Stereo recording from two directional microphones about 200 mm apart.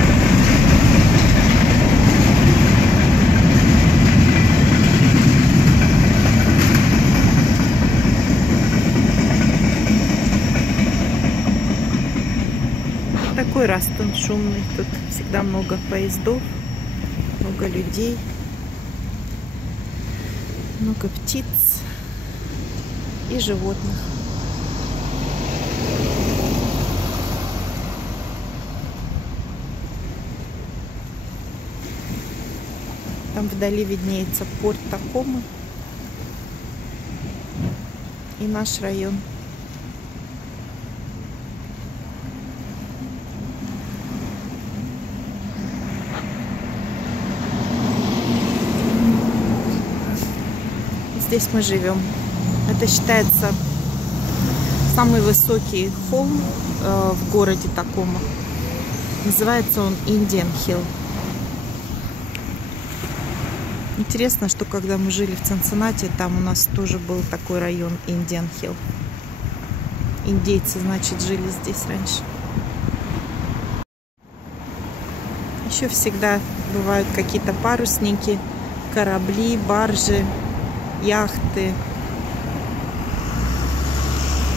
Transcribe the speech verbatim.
Такой Ростон шумный, тут всегда много поездов, много людей, много птиц и животных. Там вдали виднеется порт Такомы и наш район. Здесь мы живем. Это считается самый высокий холм э, в городе Такома. Называется он Индиан Хилл. Интересно, что когда мы жили в Цинциннати, там у нас тоже был такой район Индиан Хилл. Индейцы, значит, жили здесь раньше. Еще всегда бывают какие-то парусники, корабли, баржи, яхты.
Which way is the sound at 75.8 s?
Centre (ahead or behind).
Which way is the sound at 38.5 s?
5° left (ahead or behind).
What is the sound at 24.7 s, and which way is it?
Vehicle, 30° right (ahead or behind).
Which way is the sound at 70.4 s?
Centre (ahead or behind).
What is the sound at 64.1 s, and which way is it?
Speech, 5° left (ahead or behind).